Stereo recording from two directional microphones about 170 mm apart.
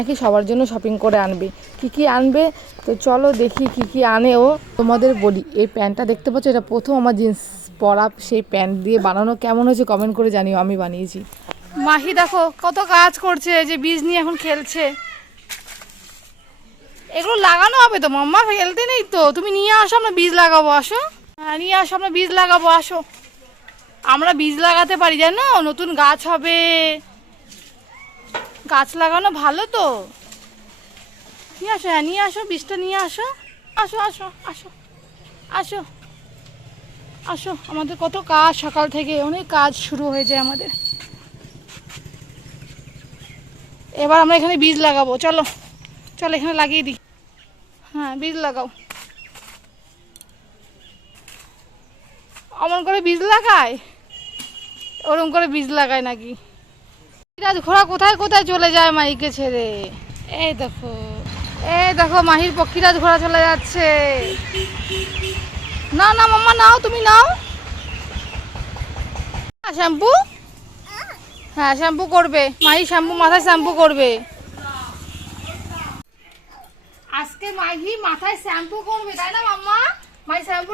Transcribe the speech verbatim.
নাকি সবার জন্য শপিং করে আনবে। কি কি আনবে তো চলো দেখি কি কি আনে ও। তোমাদের বলি, এই প্যান্টটা দেখতে পাচ্ছ, এটা প্রথম আমার জিন্স পরা, সেই প্যান্ট দিয়ে বানানো। কেমন হয়েছে কমেন্ট করে জানিও, আমি বানিয়েছি। মাহি দেখো কত কাজ করছে, যে বীজ নিয়ে এখন খেলছে। এগুলো লাগানো হবে তো মাম্মা, ফেলতে নেই তো। তুমি নিয়ে আসো, আমরা বীজ লাগাবো। আসো, হ্যাঁ নিয়ে আসো, আমরা বীজ লাগাবো। আসো, আমরা বীজ লাগাতে পারি জানো, নতুন গাছ হবে। গাছ লাগানো ভালো তো। নিয়ে আসো, হ্যাঁ নিয়ে আসো, বীজটা নিয়ে আসো। আসো আসো আসো আসো আসো। আমাদের কত কাজ, সকাল থেকে অনেক কাজ শুরু হয়ে যায় আমাদের। এবার আমরা এখানে বীজ লাগাবো। চলো চলো এখানে লাগিয়ে দিই। হ্যাঁ বীজ লাগাও। অমন করে বীজ লাগায়, ওরকম করে বীজ লাগায় নাকি? ঘোড়া কোথায় কোথায় চলে যায় মাহিকে ছেড়ে। এই দেখো, এই দেখো মাহির পক্ষীরাজ ঘোড়া চলে যাচ্ছে। না না মাম্মা নাও, তুমি নাও। শ্যাম্পু, হ্যাঁ শ্যাম্পু করবে মাহি, শ্যাম্পু মাথায় শ্যাম্পু করবে আজকে। মাহি মাথায় শ্যাম্পু করবে তাই না মাম্মা? মাহি শ্যাম্পু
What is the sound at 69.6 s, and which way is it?
A woman's voice, centre (ahead or behind).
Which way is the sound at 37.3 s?
Centre (ahead or behind).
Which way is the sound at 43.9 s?
10° left (ahead or behind).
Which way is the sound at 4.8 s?
25° right (ahead or behind).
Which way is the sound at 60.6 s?
5° right (ahead or behind).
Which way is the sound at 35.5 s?
Centre (ahead or behind).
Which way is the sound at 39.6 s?
Centre (ahead or behind).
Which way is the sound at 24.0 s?
Centre (ahead or behind).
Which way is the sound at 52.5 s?
Centre (ahead or behind).